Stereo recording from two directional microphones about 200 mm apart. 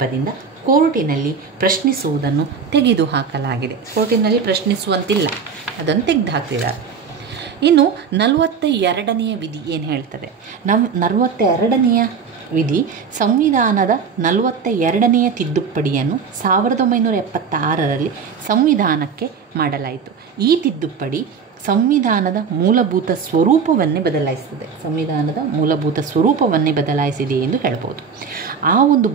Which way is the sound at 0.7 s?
45° right (ahead or behind).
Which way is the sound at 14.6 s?
40° right (ahead or behind).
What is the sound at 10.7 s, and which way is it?
A woman's voice, 40° right (ahead or behind).